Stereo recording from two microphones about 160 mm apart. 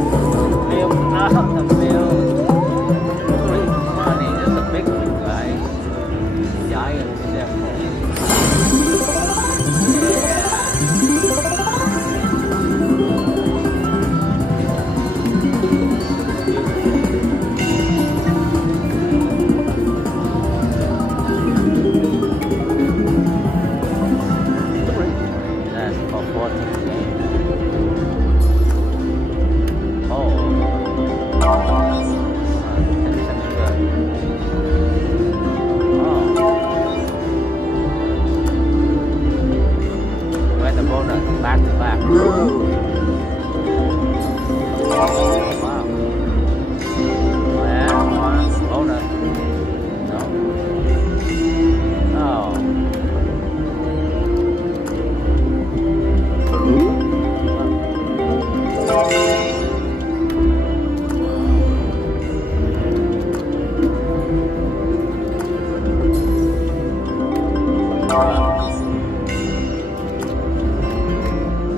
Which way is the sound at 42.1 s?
25° left (ahead or behind).